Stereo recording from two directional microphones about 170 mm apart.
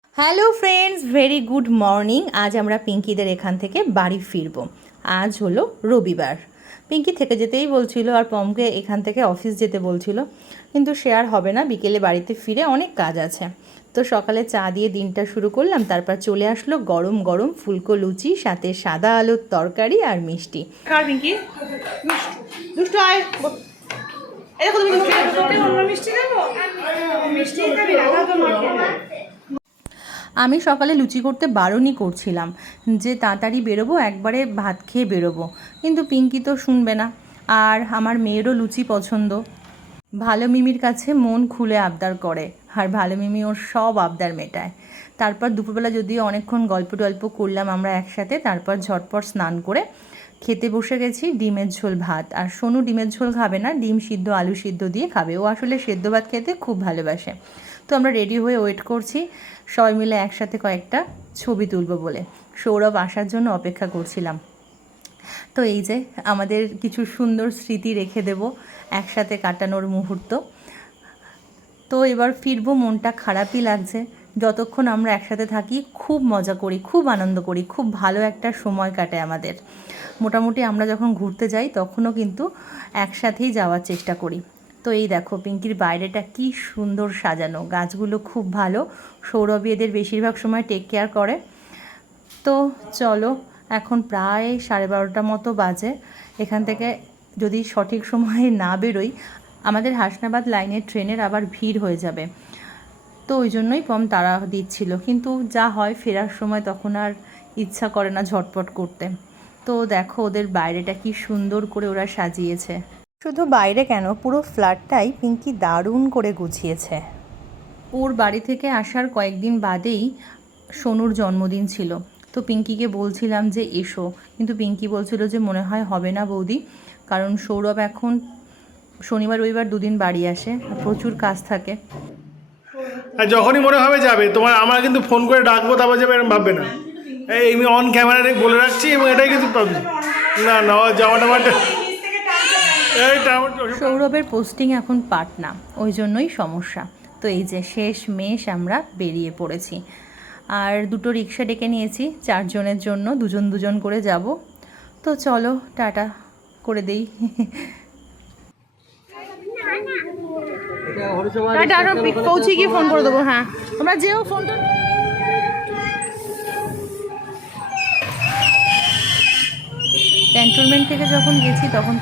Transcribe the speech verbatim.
Hello friends, very good morning. আজ আমরা পিঙ্কিদের এখান থেকে বাড়ি ফিরব। আজ হলো রবিবার। পিঙ্কি থেকে যেতেই বলছিল আর পমকে এখান থেকে অফিস যেতে বলছিল, কিন্তু সে আর হবে না, বিকেলে বাড়িতে ফিরে অনেক কাজ আছে। তো সকালে চা দিয়ে দিনটা শুরু করলাম, তারপর চলে আসলো গরম গরম ফুলকো লুচি, সাথে সাদা আলুর তরকারি আর মিষ্টি। আর পিঙ্কি দুষ্টু আয়, আমি সকালে লুচি করতে বারণই করছিলাম যে তাড়াতাড়ি বেরোবো, একবারে ভাত খেয়ে বেরোবো, কিন্তু পিঙ্কি তো শুনবে না। আর আমার মেয়েরও লুচি পছন্দ, ভালো মিমির কাছে মন খুলে আবদার করে, আর ভালো মিমি ওর সব আবদার মেটায়। তারপর দুপুরবেলা যদিও অনেকক্ষণ গল্প টল্প করলাম আমরা একসাথে, তারপর ঝটপট স্নান করে খেতে বসে গেছি ডিমের ঝোল ভাত। আর সোনু ডিমের ঝোল খাবে না, ডিম সিদ্ধ আলু সিদ্ধ দিয়ে খাবে। ও আসলে সেদ্ধ ভাত খেতে খুব ভালোবাসে। তো আমরা রেডি হয়ে ওয়েট করছি সবাই মিলে একসাথে কয়েকটা ছবি তুলব বলে। সৌরভ আসার জন্য অপেক্ষা করছিলাম। তো এই যে আমাদের কিছু সুন্দর স্মৃতি রেখে দেব একসাথে কাটানোর মুহূর্ত। তো এবার ফিরবো, মনটা খারাপই লাগছে। যতক্ষণ আমরা একসাথে থাকি খুব মজা করি, খুব আনন্দ করি, খুব ভালো একটা সময় কাটে আমাদের। মোটামুটি আমরা যখন ঘুরতে যাই তখনও কিন্তু একসাথেই যাওয়ার চেষ্টা করি। তো এই দেখো পিঙ্কির বাইরেটা কি সুন্দর সাজানো, গাছগুলো খুব ভালো। সৌরভী এদের বেশিরভাগ সময় টেক কেয়ার করে। তো চলো, এখন প্রায় সাড়ে বারোটা মতো বাজে। এখান থেকে যদি সঠিক সময়ে না বেরোই, আমাদের হাসনাবাদ লাইনের ট্রেনের আবার ভিড় হয়ে যাবে। তো ওই জন্যই পম তাড়া দিচ্ছিল, কিন্তু যা হয় ফেরার সময় তখন আর ইচ্ছা করে না ঝটপট করতে। তো দেখো ওদের বাইরেটা কি সুন্দর করে ওরা সাজিয়েছে। শুধু বাইরে কেন, পুরো ফ্ল্যাটটাই পিঙ্কি দারুণ করে গুছিয়েছে। ওর বাড়ি থেকে আসার কয়েকদিন বাদেই সোনুর জন্মদিন ছিল। তো পিঙ্কিকে বলছিলাম যে এসো, কিন্তু পিঙ্কি বলছিল যে মনে হয় হবে না বৌদি, কারণ সৌরভ এখন শনিবার রবিবার দুদিন বাড়ি আসে, প্রচুর কাজ থাকে। যখনই মনে হবে যাবে, তোমার আমরা কিন্তু ফোন করে ডাকবো তারপর যাবে এরকম ভাববে না। এই আমি অন ক্যামেরায় বলে রাখছি, এবং এটাই কিন্তু প্রবলেম। না না যাওয়াটা মাঠে সৌরভের পোস্টিং এখন পাটনা, ওই জন্যই সমস্যা। তো এই যে শেষ মেশ আমরা বেরিয়ে পড়েছি। আর দুটো রিক্সা ডেকে নিয়েছি চারজনের জন্য, দুজন দুজন করে যাব। তো চলো টাটা করে দেই। পৌঁছে গিয়ে ফোন করে দেবো। হ্যাঁ তোমরা যেও ফোনটা। ক্যান্টনমেন্ট থেকে যখন গেছি তখন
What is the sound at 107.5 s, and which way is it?
A woman's voice, 15° right (ahead or behind).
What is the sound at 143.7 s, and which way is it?
Speech, 15° right (ahead or behind).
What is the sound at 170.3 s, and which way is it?
A woman's voice, 20° right (ahead or behind).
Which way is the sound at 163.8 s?
20° right (ahead or behind).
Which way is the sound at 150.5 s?
10° right (ahead or behind).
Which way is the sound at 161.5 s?
5° right (ahead or behind).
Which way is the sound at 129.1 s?
10° right (ahead or behind).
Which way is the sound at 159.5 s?
5° right (ahead or behind).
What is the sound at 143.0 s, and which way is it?
A man's voice, centre (ahead or behind).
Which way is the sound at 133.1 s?
Centre (ahead or behind).